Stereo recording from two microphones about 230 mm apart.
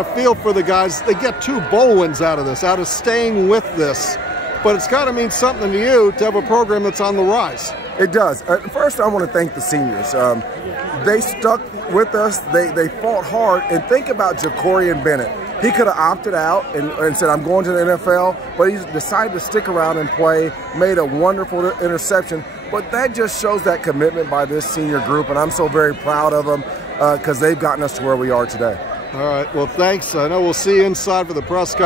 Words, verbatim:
feel for the guys. They get two bowl wins out of this, out of staying with this. But it's got to mean something to you to have a program that's on the rise. It does. Uh, first, I want to thank the seniors. Um, they stuck with us. They, they fought hard. And think about Jacorian Bennett. He could have opted out and, and said, I'm going to the N F L, but he decided to stick around and play, made a wonderful interception. But that just shows that commitment by this senior group, and I'm so very proud of them because uh, they've gotten us to where we are today. All right. Well, thanks. I know we'll see you inside for the press conference.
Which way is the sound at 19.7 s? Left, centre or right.
Centre.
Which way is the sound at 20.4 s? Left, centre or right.
Centre.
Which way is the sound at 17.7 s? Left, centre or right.
Centre.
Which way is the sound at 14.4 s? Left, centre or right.
Centre.